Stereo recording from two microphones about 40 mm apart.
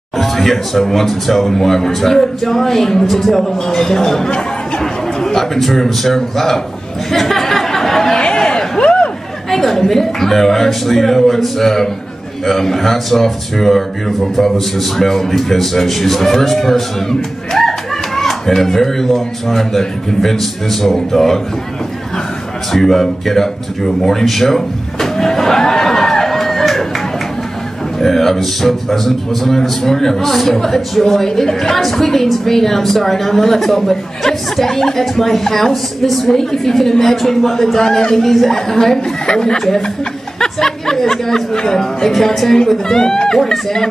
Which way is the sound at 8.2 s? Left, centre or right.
Centre.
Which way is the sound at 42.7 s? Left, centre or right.
Centre.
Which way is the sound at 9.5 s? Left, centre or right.
Centre.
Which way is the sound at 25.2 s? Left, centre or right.
Centre.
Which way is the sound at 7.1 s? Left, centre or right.
Centre.